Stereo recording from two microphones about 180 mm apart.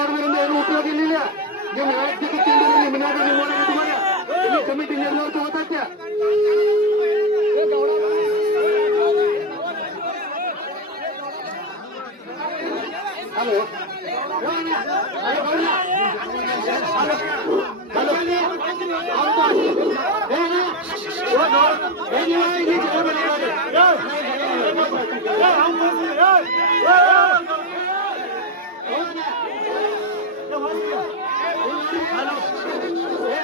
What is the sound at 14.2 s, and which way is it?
Chatter, 50° right (ahead or behind).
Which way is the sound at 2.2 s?
55° right (ahead or behind).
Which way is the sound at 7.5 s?
55° right (ahead or behind).